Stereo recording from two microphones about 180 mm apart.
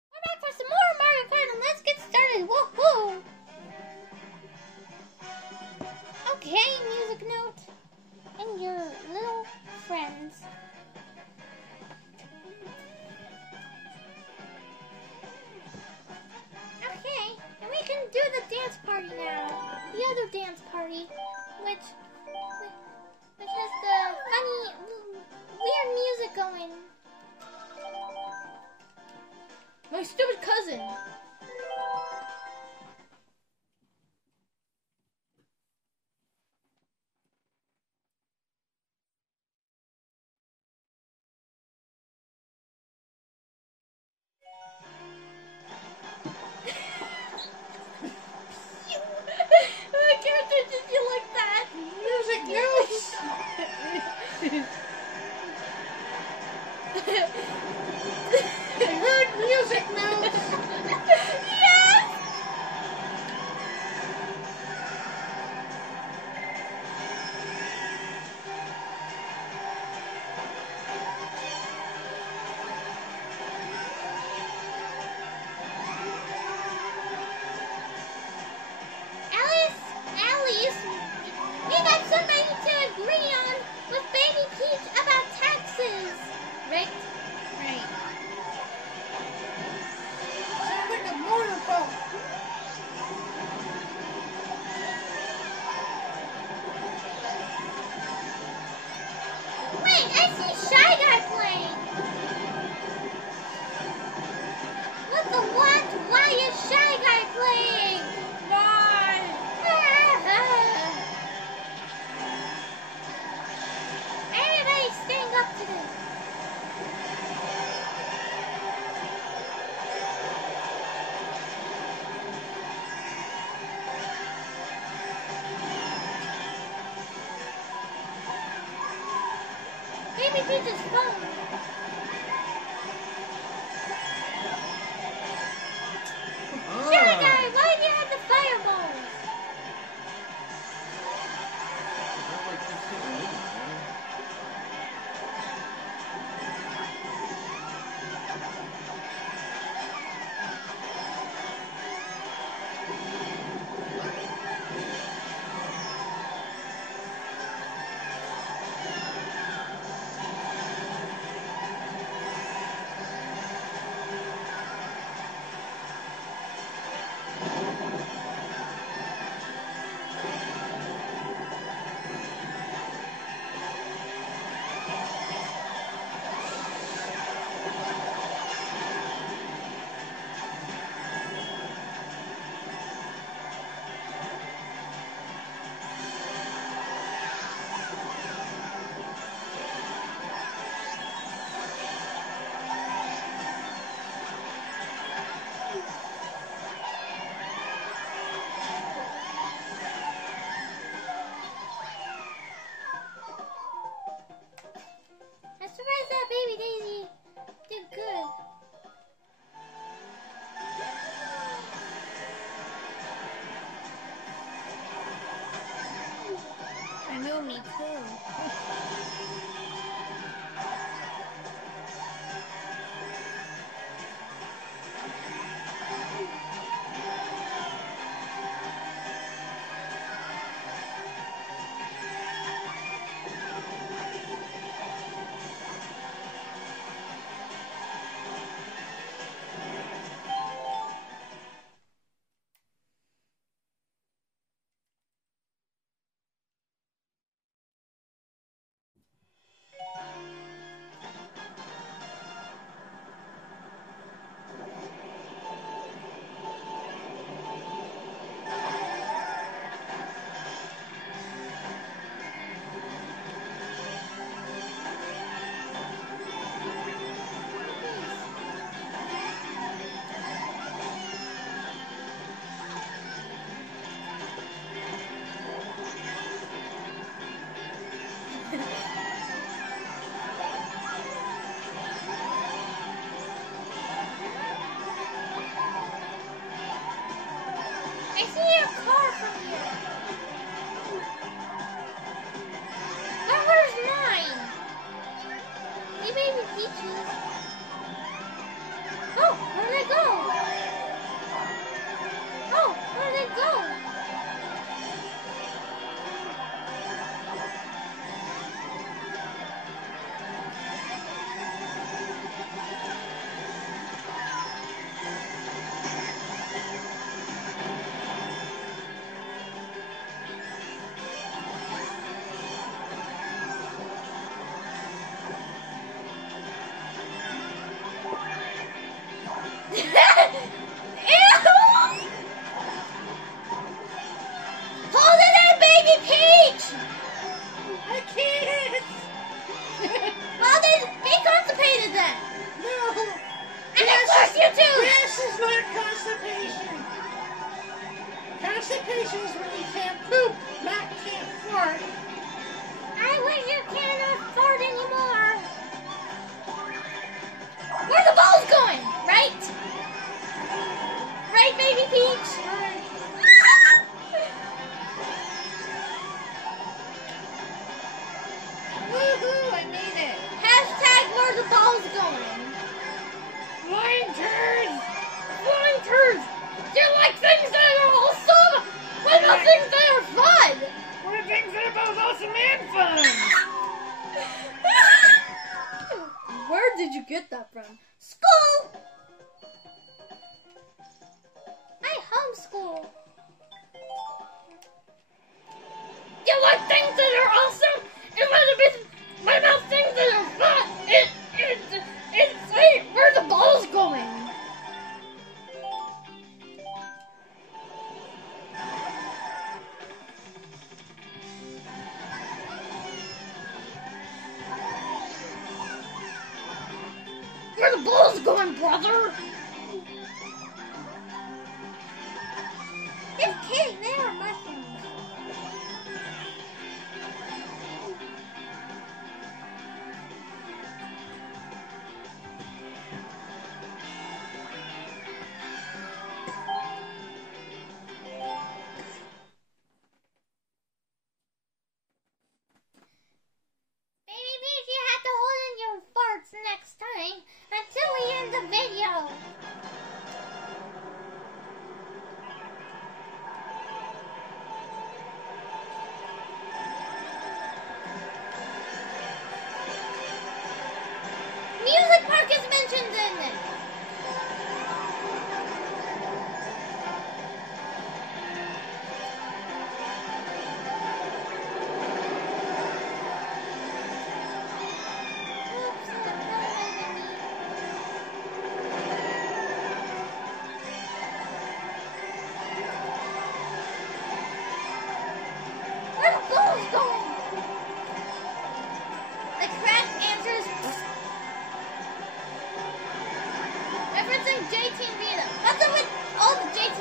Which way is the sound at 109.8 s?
50° right (ahead or behind).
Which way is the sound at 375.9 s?
55° right (ahead or behind).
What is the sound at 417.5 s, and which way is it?
Bow-wow, 55° right (ahead or behind).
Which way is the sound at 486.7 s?
50° right (ahead or behind).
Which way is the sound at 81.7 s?
55° right (ahead or behind).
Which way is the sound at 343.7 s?
50° right (ahead or behind).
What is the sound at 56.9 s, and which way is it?
Chuckle, 50° right (ahead or behind).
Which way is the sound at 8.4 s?
25° right (ahead or behind).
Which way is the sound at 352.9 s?
50° right (ahead or behind).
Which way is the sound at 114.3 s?
55° right (ahead or behind).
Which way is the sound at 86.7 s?
50° right (ahead or behind).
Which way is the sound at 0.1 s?
25° right (ahead or behind).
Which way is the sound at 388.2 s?
50° right (ahead or behind).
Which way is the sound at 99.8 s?
55° right (ahead or behind).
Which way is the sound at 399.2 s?
50° right (ahead or behind).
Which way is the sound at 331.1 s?
50° right (ahead or behind).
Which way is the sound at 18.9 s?
50° right (ahead or behind).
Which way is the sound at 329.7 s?
50° right (ahead or behind).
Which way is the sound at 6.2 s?
45° right (ahead or behind).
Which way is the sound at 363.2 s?
50° right (ahead or behind).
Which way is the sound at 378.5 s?
55° right (ahead or behind).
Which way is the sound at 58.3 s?
50° right (ahead or behind).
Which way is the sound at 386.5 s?
50° right (ahead or behind).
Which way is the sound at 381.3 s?
45° left (ahead or behind).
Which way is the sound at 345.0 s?
5° left (ahead or behind).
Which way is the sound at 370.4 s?
50° right (ahead or behind).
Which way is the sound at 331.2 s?
50° right (ahead or behind).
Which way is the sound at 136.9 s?
55° right (ahead or behind).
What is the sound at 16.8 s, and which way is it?
Music, 50° right (ahead or behind).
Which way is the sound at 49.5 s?
50° right (ahead or behind).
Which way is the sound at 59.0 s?
5° left (ahead or behind).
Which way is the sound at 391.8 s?
50° right (ahead or behind).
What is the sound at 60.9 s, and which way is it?
Laughter, 50° right (ahead or behind).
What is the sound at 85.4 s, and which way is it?
Music, 50° right (ahead or behind).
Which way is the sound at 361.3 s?
55° right (ahead or behind).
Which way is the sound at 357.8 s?
55° right (ahead or behind).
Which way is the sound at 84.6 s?
55° right (ahead or behind).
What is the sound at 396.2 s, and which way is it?
A woman's voice, 50° right (ahead or behind).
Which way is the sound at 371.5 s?
55° right (ahead or behind).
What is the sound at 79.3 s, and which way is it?
Music, 50° right (ahead or behind).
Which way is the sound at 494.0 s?
50° right (ahead or behind).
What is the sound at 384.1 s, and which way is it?
Laughter, 50° right (ahead or behind).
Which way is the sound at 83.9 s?
55° right (ahead or behind).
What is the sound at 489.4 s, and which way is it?
Music, 50° right (ahead or behind).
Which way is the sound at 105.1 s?
55° right (ahead or behind).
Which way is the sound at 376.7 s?
55° right (ahead or behind).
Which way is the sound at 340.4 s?
50° right (ahead or behind).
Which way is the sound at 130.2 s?
55° right (ahead or behind).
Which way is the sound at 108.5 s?
55° right (ahead or behind).